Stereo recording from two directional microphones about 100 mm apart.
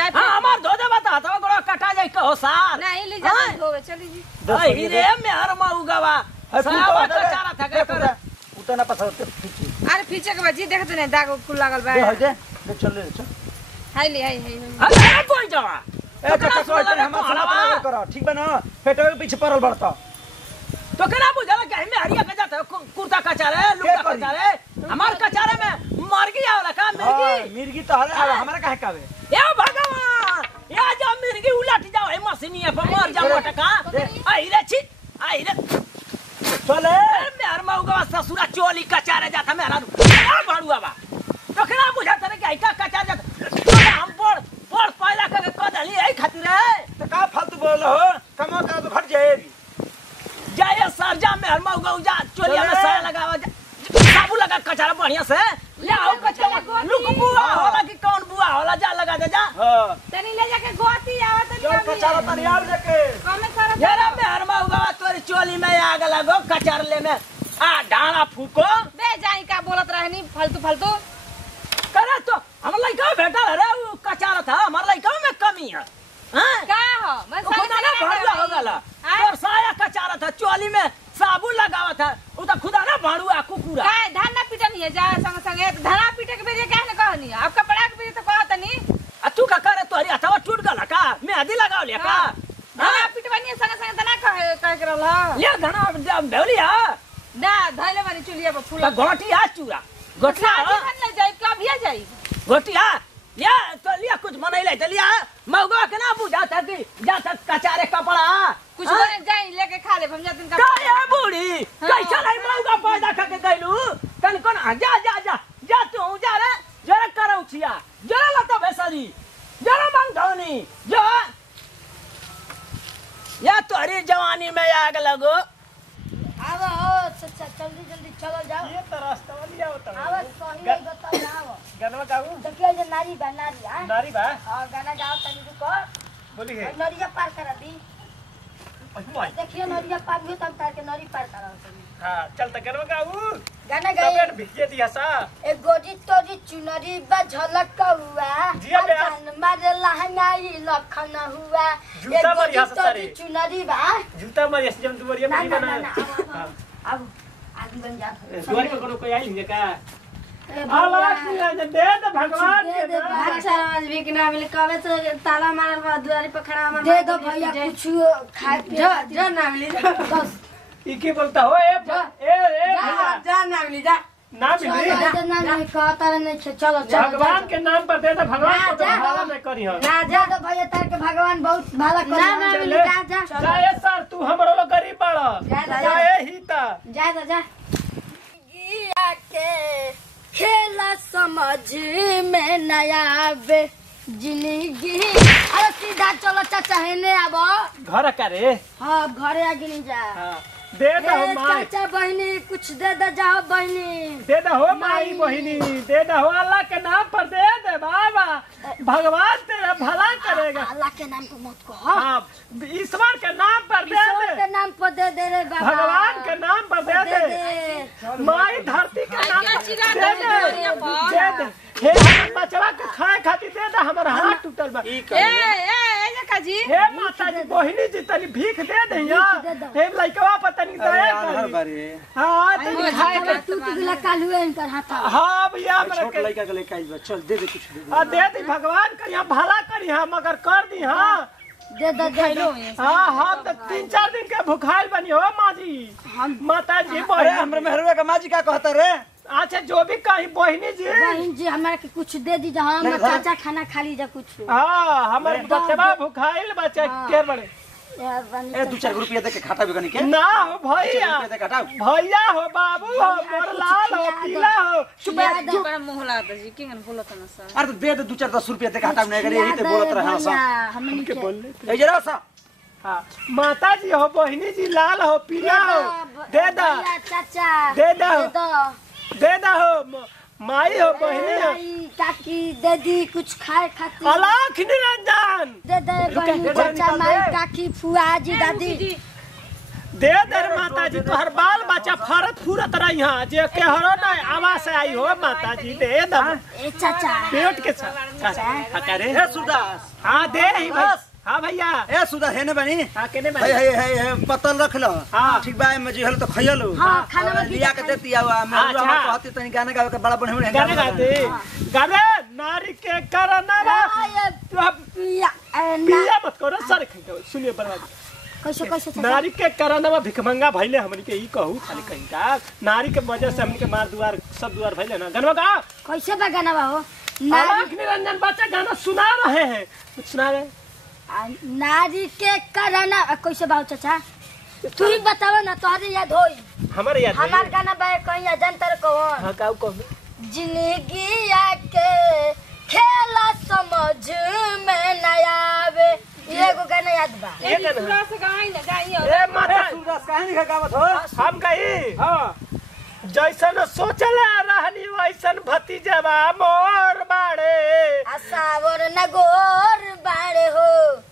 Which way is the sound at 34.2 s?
Centre (ahead or behind).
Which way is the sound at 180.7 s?
Centre (ahead or behind).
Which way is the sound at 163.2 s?
5° left (ahead or behind).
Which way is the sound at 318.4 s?
Centre (ahead or behind).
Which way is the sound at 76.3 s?
Centre (ahead or behind).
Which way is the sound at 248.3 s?
5° left (ahead or behind).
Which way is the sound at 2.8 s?
5° right (ahead or behind).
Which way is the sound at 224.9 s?
5° left (ahead or behind).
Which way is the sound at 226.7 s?
10° right (ahead or behind).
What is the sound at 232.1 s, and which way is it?
A man's voice, 5° right (ahead or behind).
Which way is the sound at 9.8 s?
5° right (ahead or behind).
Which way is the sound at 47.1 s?
5° right (ahead or behind).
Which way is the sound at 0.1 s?
5° left (ahead or behind).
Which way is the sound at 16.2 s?
15° right (ahead or behind).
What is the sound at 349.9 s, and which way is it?
Speech, 20° right (ahead or behind).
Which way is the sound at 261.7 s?
5° right (ahead or behind).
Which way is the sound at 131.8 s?
15° right (ahead or behind).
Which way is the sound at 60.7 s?
20° right (ahead or behind).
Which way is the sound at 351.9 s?
20° right (ahead or behind).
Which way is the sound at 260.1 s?
5° right (ahead or behind).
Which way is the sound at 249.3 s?
5° right (ahead or behind).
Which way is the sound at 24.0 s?
Centre (ahead or behind).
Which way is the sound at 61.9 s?
5° left (ahead or behind).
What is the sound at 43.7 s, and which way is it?
Artillery fire, centre (ahead or behind).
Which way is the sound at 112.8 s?
10° right (ahead or behind).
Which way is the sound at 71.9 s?
Centre (ahead or behind).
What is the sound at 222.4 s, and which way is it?
A woman's voice, 10° right (ahead or behind).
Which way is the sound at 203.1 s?
Centre (ahead or behind).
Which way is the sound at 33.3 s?
Centre (ahead or behind).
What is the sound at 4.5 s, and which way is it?
Speech, 5° left (ahead or behind).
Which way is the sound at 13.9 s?
5° right (ahead or behind).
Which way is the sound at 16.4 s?
Centre (ahead or behind).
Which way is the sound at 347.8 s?
15° right (ahead or behind).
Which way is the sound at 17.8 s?
15° right (ahead or behind).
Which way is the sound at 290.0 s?
Centre (ahead or behind).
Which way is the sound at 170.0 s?
10° right (ahead or behind).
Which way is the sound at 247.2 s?
5° left (ahead or behind).